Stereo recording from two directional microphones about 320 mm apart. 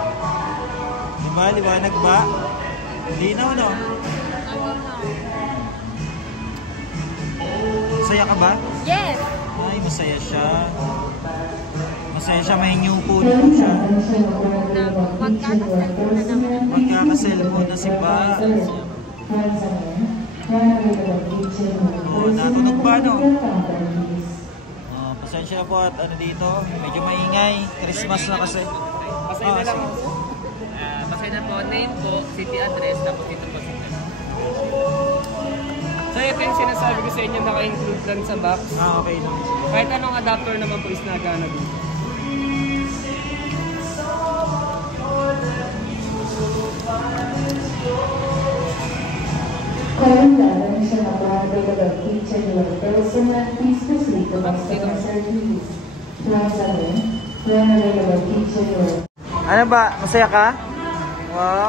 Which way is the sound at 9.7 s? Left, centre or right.
Left.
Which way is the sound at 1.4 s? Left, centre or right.
Left.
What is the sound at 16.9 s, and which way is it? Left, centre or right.
Speech, left.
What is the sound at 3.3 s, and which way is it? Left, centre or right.
Speech, left.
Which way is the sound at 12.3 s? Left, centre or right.
Left.